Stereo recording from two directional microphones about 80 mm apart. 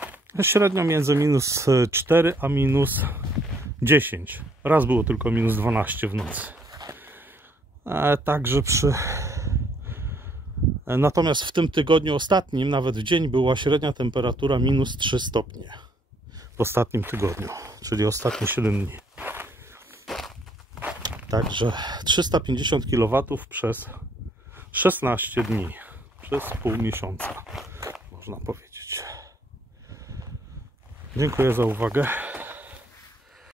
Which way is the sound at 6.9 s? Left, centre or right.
Right.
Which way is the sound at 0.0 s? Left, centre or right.
Right.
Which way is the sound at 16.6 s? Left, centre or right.
Right.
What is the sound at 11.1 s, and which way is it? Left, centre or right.
Speech, right.